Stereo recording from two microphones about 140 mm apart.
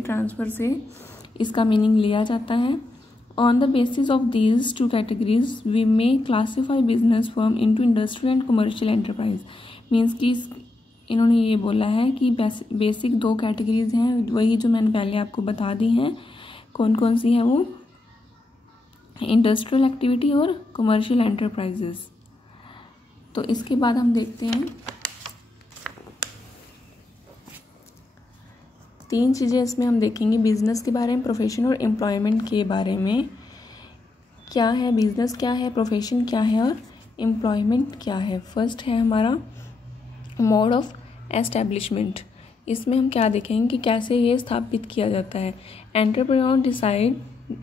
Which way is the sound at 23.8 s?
30° left (ahead or behind).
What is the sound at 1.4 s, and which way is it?
A woman's voice, 35° left (ahead or behind).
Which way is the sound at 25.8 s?
Centre (ahead or behind).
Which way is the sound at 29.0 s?
25° left (ahead or behind).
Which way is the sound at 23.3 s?
30° left (ahead or behind).